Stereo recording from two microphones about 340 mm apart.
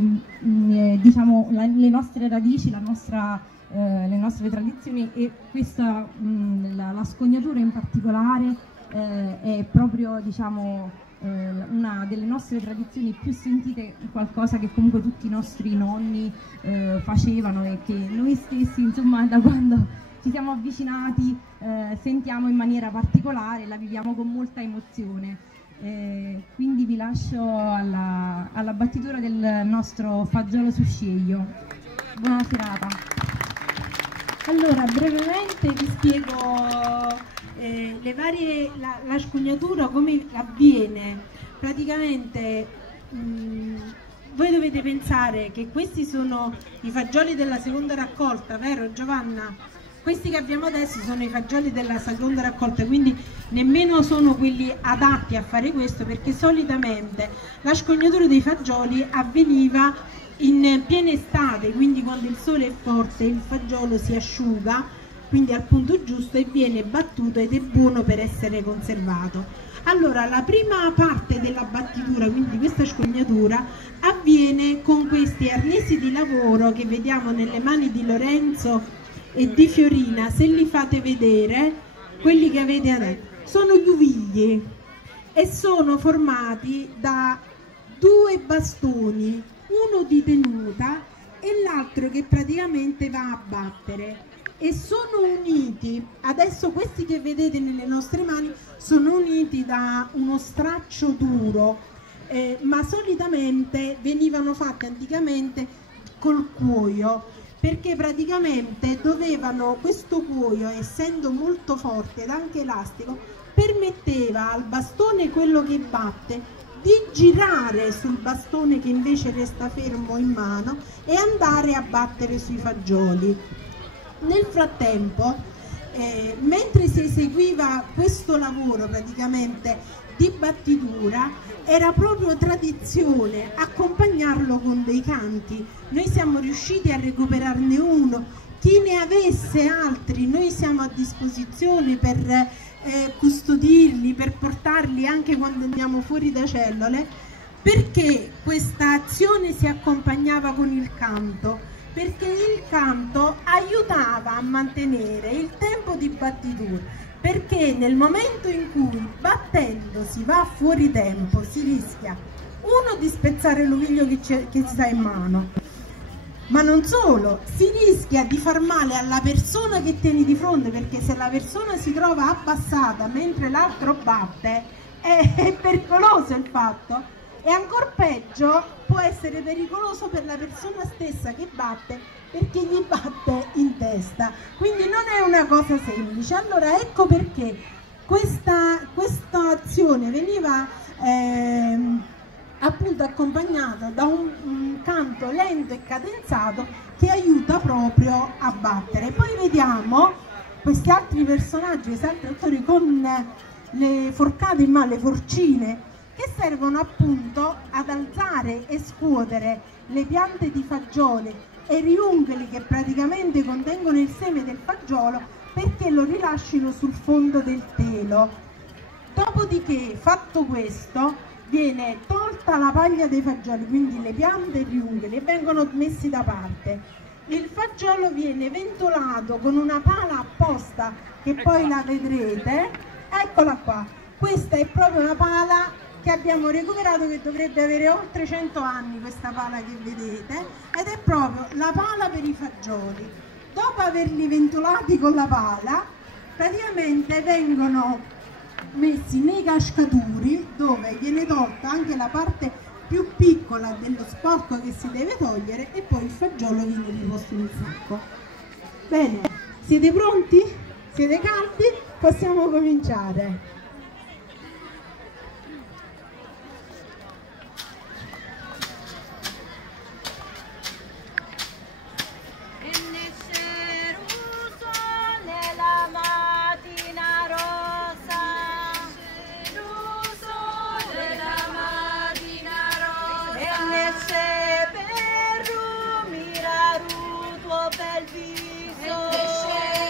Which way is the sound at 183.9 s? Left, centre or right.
Left.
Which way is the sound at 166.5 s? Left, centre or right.
Left.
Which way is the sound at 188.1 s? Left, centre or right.
Centre.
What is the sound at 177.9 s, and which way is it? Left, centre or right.
Speech, left.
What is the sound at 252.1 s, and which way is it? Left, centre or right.
A woman's voice, centre.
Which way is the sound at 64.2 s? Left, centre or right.
Centre.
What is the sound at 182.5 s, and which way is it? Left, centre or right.
Child singing, centre.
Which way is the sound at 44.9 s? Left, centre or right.
Left.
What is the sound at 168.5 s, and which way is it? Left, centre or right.
Speech, left.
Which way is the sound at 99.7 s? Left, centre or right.
Left.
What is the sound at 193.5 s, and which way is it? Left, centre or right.
Child singing, left.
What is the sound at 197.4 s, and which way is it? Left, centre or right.
Speech, left.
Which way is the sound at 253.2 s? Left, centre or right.
Left.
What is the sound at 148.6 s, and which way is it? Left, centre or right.
Music, left.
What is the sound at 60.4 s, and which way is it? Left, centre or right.
A man's voice, centre.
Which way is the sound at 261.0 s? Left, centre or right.
Left.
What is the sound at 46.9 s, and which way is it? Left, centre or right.
A man's voice, left.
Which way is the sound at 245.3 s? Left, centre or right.
Left.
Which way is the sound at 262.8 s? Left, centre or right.
Left.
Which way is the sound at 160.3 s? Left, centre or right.
Left.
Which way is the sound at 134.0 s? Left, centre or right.
Left.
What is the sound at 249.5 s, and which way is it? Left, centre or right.
Speech, left.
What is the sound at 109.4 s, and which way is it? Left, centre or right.
Speech, centre.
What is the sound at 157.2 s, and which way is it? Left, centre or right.
Speech, left.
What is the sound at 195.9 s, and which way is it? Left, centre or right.
Child singing, left.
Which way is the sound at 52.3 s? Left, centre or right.
Centre.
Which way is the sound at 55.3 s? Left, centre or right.
Left.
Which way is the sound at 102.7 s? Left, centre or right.
Left.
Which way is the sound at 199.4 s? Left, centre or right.
Centre.